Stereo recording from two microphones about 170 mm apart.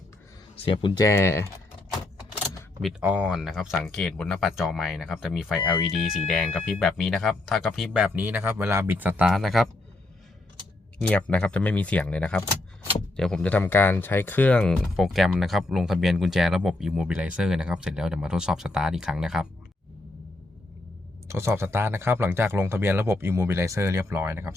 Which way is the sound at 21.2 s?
15° right (ahead or behind).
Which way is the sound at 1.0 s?
15° left (ahead or behind).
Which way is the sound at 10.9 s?
10° left (ahead or behind).